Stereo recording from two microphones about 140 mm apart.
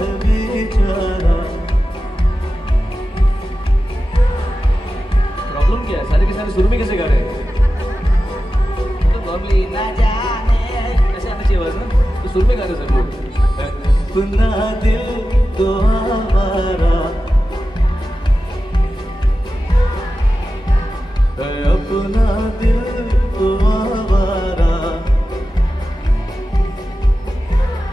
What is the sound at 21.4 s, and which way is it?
Music, 35° left (ahead or behind).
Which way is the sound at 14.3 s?
35° left (ahead or behind).